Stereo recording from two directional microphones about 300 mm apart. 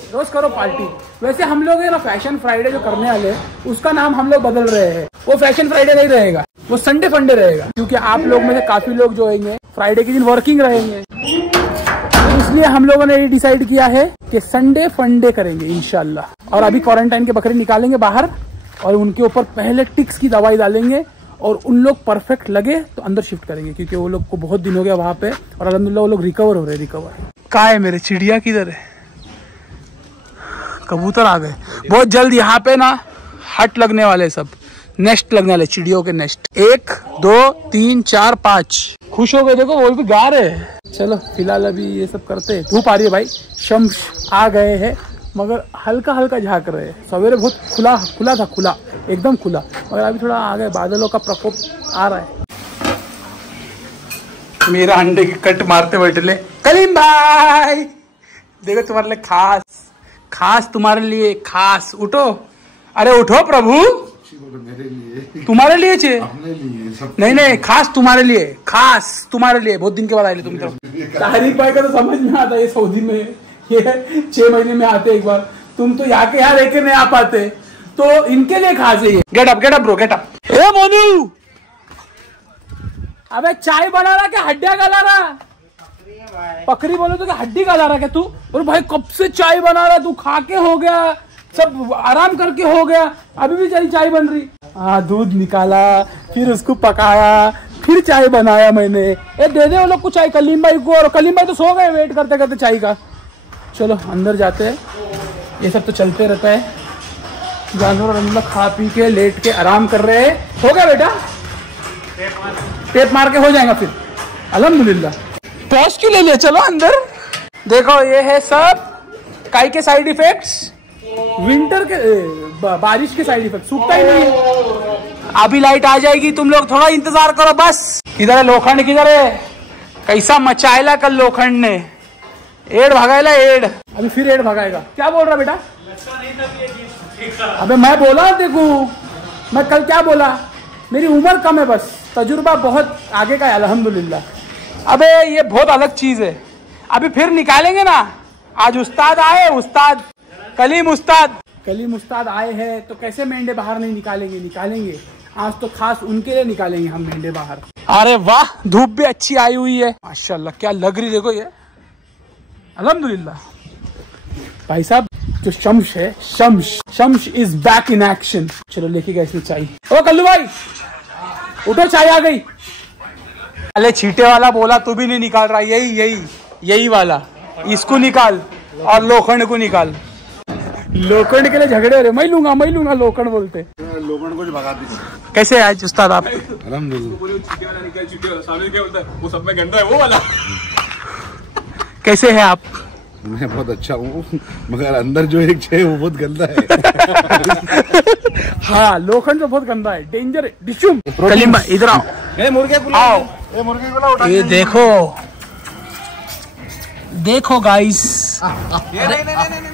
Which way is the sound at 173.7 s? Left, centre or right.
Centre.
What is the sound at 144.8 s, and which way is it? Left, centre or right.
A man's voice, centre.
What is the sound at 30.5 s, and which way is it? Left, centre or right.
Speech, centre.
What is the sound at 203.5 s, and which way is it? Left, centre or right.
A man's voice, centre.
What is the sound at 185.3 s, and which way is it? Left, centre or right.
Speech, centre.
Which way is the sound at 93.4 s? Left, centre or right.
Centre.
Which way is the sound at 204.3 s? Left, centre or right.
Centre.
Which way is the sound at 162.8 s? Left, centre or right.
Centre.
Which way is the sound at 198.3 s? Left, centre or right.
Right.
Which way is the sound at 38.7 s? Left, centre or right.
Right.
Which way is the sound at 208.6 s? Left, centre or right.
Centre.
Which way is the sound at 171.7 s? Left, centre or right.
Centre.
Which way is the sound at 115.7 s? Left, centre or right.
Right.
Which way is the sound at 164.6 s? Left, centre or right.
Centre.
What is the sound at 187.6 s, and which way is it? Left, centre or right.
A man's voice, centre.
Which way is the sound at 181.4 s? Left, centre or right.
Centre.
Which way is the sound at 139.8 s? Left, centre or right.
Centre.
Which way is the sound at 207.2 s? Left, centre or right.
Centre.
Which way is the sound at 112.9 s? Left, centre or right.
Centre.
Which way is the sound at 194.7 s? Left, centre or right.
Centre.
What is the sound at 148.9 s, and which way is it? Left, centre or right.
A man's voice, centre.